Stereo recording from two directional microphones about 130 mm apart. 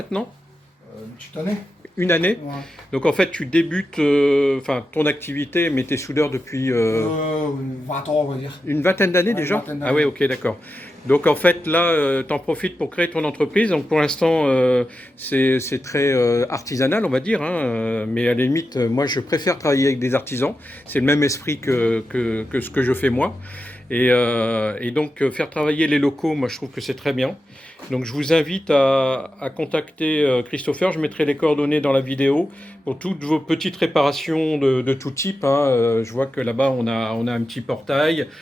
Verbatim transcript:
maintenant ? euh, Une petite année. Une année ? Ouais. Donc en fait tu débutes enfin euh, ton activité, mais tu es soudeur depuis... Euh, euh, vingt ans on va dire. Une vingtaine d'années ouais, déjà vingtaine d'années. Ah ouais, ok, d'accord. Donc en fait là euh, tu en profites pour créer ton entreprise. Donc pour l'instant euh, c'est, c'est très euh, artisanal on va dire, hein, euh, mais à la limite moi je préfère travailler avec des artisans. C'est le même esprit que, que, que ce que je fais moi. Et, euh, et donc faire travailler les locaux, moi je trouve que c'est très bien. Donc je vous invite à, à contacter euh, Christopher, je mettrai les coordonnées dans la vidéo pour toutes vos petites réparations de, de tout type. Hein. Euh, je vois que là-bas on a, on a un petit portail,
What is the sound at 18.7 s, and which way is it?
Speech, 30° left (ahead or behind).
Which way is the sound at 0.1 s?
5° left (ahead or behind).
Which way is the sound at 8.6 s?
15° left (ahead or behind).